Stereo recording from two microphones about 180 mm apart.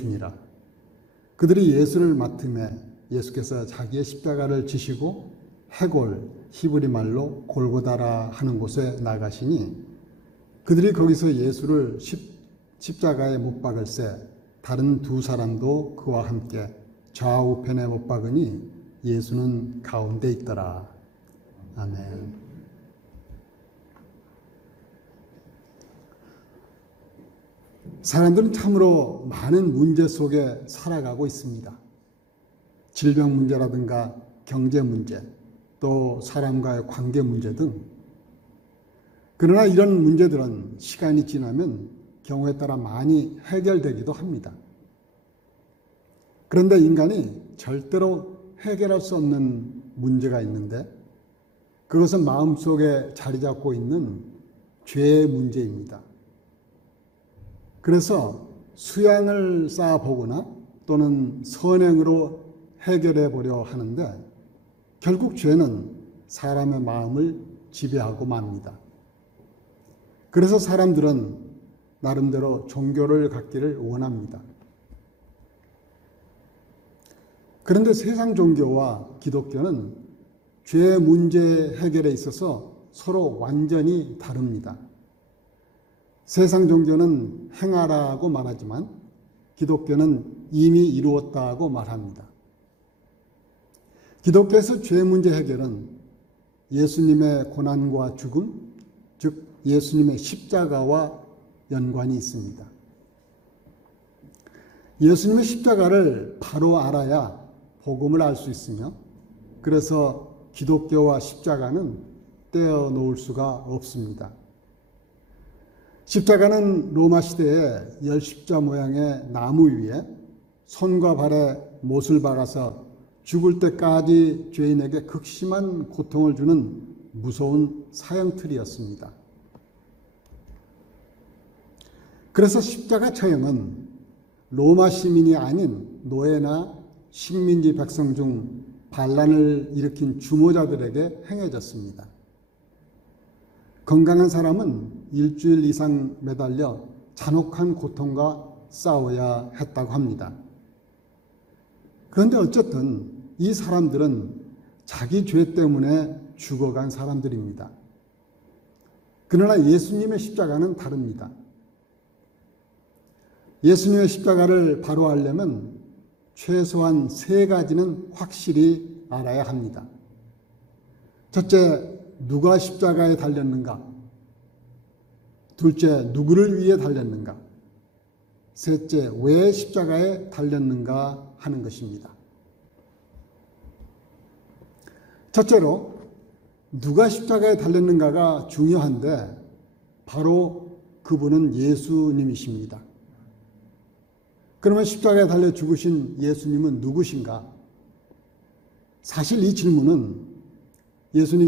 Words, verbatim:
니라. 그들이 예수를 맡음에 예수께서 자기의 십자가를 지시고 해골, 히브리 말로 골고다라 하는 곳에 나가시니 그들이 거기서 예수를 십, 십자가에 못 박을새 다른 두 사람도 그와 함께 좌우편에 못 박으니 예수는 가운데 있더라. 아멘. 사람들은 참으로 많은 문제 속에 살아가고 있습니다. 질병 문제라든가 경제 문제, 또 사람과의 관계 문제 등. 그러나 이런 문제들은 시간이 지나면 경우에 따라 많이 해결되기도 합니다. 그런데 인간이 절대로 해결할 수 없는 문제가 있는데 그것은 마음속에 자리 잡고 있는 죄의 문제입니다. 그래서 수양을 쌓아보거나 또는 선행으로 해결해 보려 하는데 결국 죄는 사람의 마음을 지배하고 맙니다. 그래서 사람들은 나름대로 종교를 갖기를 원합니다. 그런데 세상 종교와 기독교는 죄 문제 해결에 있어서 서로 완전히 다릅니다. 세상 종교는 행하라고 말하지만 기독교는 이미 이루었다고 말합니다. 기독교에서 죄 문제 해결은 예수님의 고난과 죽음, 즉 예수님의 십자가와 연관이 있습니다. 예수님의 십자가를 바로 알아야 복음을 알 수 있으며 그래서 기독교와 십자가는 떼어놓을 수가 없습니다. 십자가는 로마 시대에 열십자 모양의 나무 위에 손과 발에 못을 박아서 죽을 때까지 죄인에게 극심한 고통을 주는 무서운 사형틀이었습니다. 그래서 십자가 처형은 로마 시민이 아닌 노예나 식민지 백성 중 반란을 일으킨 주모자들에게 행해졌습니다. 건강한 사람은 일주일 이상 매달려 잔혹한 고통과 싸워야 했다고 합니다. 그런데 어쨌든 이 사람들은 자기 죄 때문에 죽어간 사람들입니다. 그러나 예수님의 십자가는 다릅니다. 예수님의 십자가를 바로 알려면 최소한 세 가지는 확실히 알아야 합니다. 첫째, 누가 십자가에 달렸는가? 둘째, 누구를 위해 달렸는가? 셋째, 왜 십자가에 달렸는가 하는 것입니다. 첫째로, 누가 십자가에 달렸는가가 중요한데 바로 그분은 예수님이십니다. 그러면 십자가에 달려 죽으신 예수님은 누구신가? 사실 이 질문은 예수님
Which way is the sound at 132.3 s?
90° right.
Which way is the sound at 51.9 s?
90° right.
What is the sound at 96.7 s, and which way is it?
A man's voice, 90° right.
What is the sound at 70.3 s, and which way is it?
A man's voice, 90° right.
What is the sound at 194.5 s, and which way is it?
A man's voice, 90° right.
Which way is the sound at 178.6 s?
90° right.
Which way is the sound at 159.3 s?
90° right.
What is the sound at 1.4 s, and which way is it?
A man's voice, 90° right.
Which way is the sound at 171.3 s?
90° right.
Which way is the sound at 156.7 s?
90° right.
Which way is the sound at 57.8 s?
90° right.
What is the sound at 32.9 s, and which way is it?
A man's voice, 90° right.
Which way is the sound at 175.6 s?
90° right.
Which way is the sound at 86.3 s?
90° right.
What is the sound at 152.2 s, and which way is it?
A man's voice, 90° right.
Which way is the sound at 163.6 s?
90° right.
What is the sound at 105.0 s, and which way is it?
A man's voice, 90° right.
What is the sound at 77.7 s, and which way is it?
A man's voice, 90° right.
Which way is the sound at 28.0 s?
90° right.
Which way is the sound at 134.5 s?
90° right.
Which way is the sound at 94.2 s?
90° right.